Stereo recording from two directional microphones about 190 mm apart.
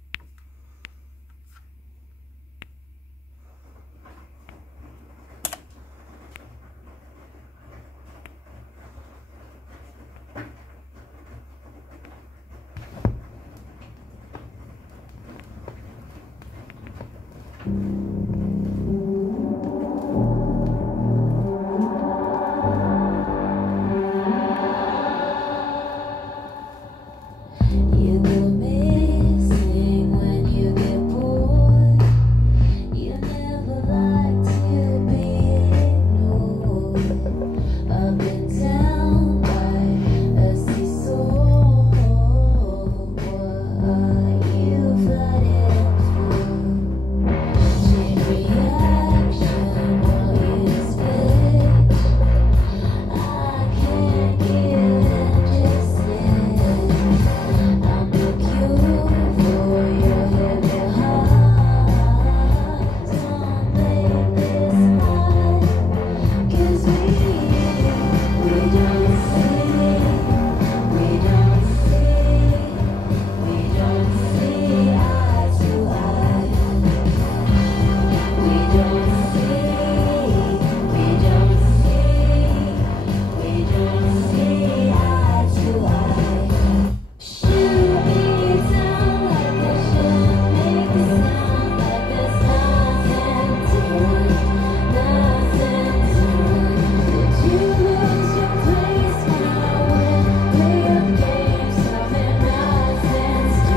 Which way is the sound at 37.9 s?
20° left (ahead or behind).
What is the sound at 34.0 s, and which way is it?
Music, 20° left (ahead or behind).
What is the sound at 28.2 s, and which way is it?
Music, 20° left (ahead or behind).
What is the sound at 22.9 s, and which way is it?
Music, 25° left (ahead or behind).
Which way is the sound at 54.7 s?
20° left (ahead or behind).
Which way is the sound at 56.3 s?
20° left (ahead or behind).